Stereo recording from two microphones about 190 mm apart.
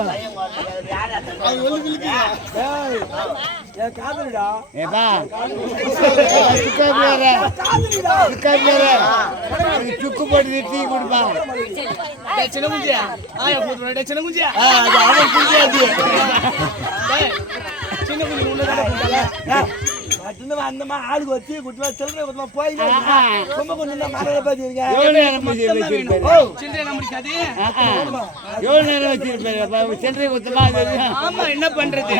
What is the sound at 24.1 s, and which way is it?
A man's voice, 5° left (ahead or behind).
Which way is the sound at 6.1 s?
60° left (ahead or behind).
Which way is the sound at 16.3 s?
40° right (ahead or behind).